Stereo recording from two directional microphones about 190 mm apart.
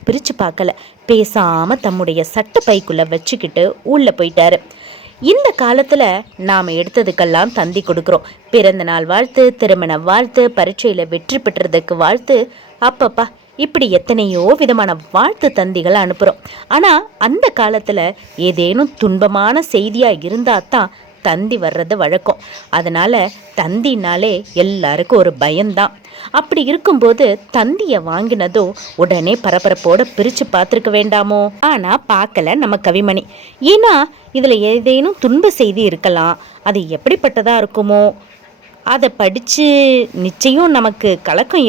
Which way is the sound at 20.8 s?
30° right (ahead or behind).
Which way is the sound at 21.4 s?
25° right (ahead or behind).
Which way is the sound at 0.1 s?
30° right (ahead or behind).